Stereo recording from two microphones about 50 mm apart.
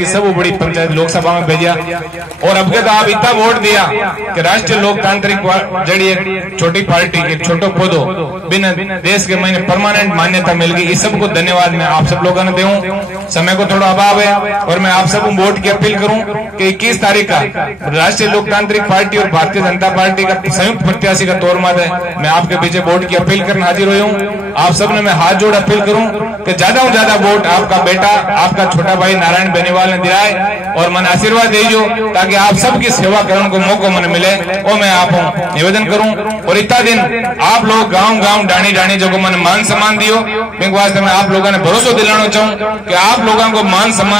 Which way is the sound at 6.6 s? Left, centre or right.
Right.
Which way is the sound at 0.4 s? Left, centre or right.
Centre.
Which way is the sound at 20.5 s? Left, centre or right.
Centre.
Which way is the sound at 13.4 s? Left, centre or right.
Centre.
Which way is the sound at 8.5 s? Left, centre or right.
Centre.